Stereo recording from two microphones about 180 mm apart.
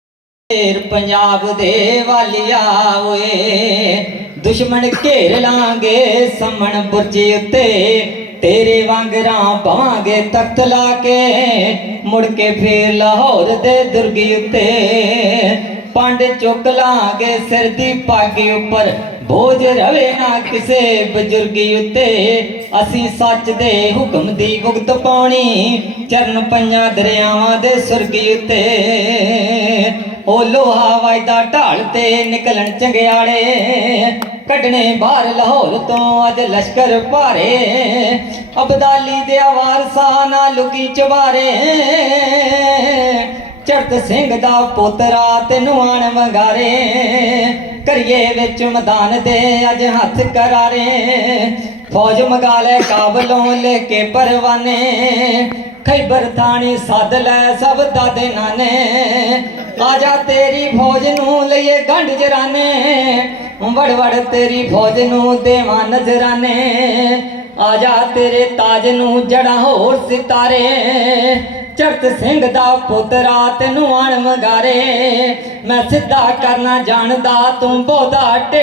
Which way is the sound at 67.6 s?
45° right (ahead or behind).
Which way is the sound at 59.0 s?
40° right (ahead or behind).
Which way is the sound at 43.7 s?
40° right (ahead or behind).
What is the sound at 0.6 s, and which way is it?
Music, 35° right (ahead or behind).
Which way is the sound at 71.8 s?
40° right (ahead or behind).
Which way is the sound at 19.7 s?
35° right (ahead or behind).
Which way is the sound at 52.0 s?
40° right (ahead or behind).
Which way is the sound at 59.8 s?
40° right (ahead or behind).